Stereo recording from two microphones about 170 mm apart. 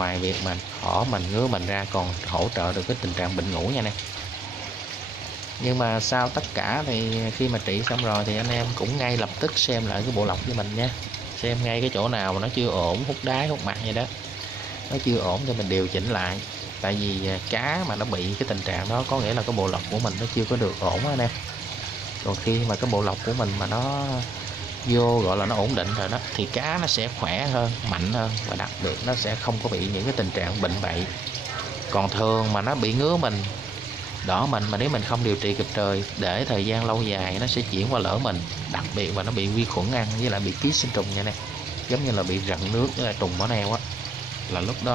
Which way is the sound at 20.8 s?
20° left (ahead or behind).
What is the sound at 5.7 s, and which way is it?
Speech, 15° left (ahead or behind).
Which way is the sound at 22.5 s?
15° left (ahead or behind).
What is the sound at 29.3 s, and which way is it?
Speech, 15° left (ahead or behind).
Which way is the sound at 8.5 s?
Centre (ahead or behind).